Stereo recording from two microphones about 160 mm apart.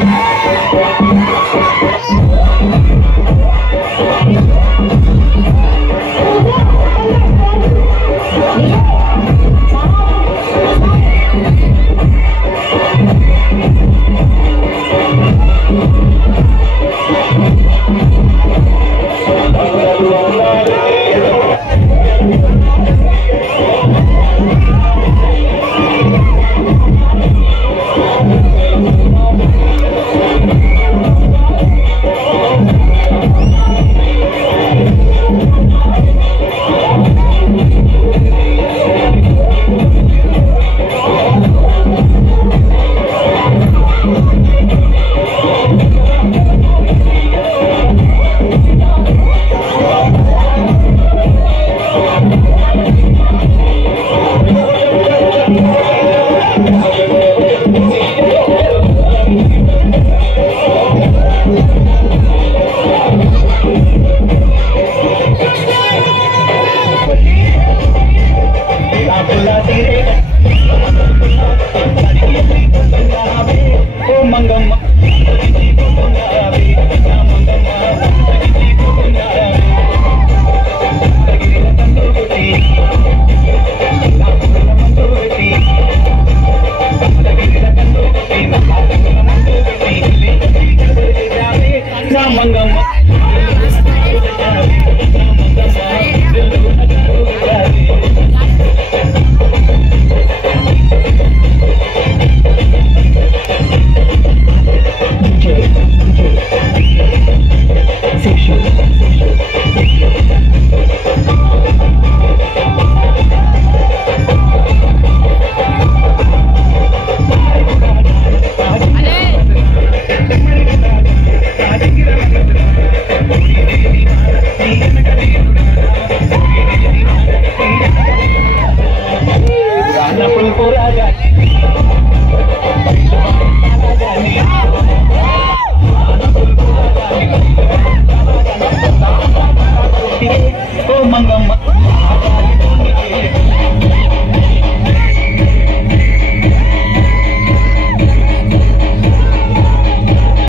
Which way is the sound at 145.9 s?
60° left (ahead or behind).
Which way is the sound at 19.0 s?
30° left (ahead or behind).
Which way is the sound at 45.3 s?
40° left (ahead or behind).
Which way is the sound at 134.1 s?
40° left (ahead or behind).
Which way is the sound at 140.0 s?
35° left (ahead or behind).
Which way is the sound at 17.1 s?
30° left (ahead or behind).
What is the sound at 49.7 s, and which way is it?
Music, 35° left (ahead or behind).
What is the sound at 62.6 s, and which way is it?
Music, 40° left (ahead or behind).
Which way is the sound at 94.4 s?
40° left (ahead or behind).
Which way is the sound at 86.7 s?
35° left (ahead or behind).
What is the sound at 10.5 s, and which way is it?
Music, 25° left (ahead or behind).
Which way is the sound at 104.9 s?
45° left (ahead or behind).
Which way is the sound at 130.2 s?
35° left (ahead or behind).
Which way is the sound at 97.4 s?
35° left (ahead or behind).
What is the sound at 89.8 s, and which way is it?
Music, 40° left (ahead or behind).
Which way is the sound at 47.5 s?
40° left (ahead or behind).